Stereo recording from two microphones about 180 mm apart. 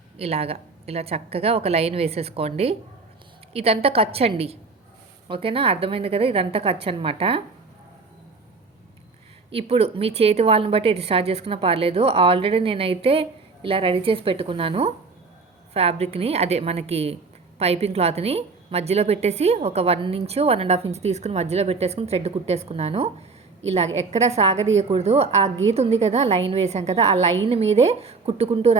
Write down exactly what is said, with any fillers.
ఇలాగా ఇలా చక్కగా ఒక లైన్ వేసేసుకోండి. ఇదంతా ఖర్చు అండి, ఓకేనా? అర్థమైంది కదా, ఇదంతా ఖర్చు అనమాట. ఇప్పుడు మీ చేతి వాళ్ళని బట్టి ఇది స్టార్ట్ చేసుకున్నా పర్లేదు. ఆల్రెడీ నేనైతే ఇలా రెడీ చేసి పెట్టుకున్నాను ఫ్యాబ్రిక్ని, అదే మనకి పైపింగ్ క్లాత్ని మధ్యలో పెట్టేసి ఒక one inch one and half inch తీసుకుని మధ్యలో పెట్టేసుకుని థ్రెడ్ కుట్టేసుకున్నాను. ఇలా ఎక్కడ సాగదీయకూడదు. ఆ గీత ఉంది కదా, లైన్ వేసాం కదా, ఆ లైన్ మీదే కుట్టుకుంటూ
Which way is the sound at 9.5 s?
30° right (ahead or behind).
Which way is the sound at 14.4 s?
30° right (ahead or behind).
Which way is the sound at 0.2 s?
35° right (ahead or behind).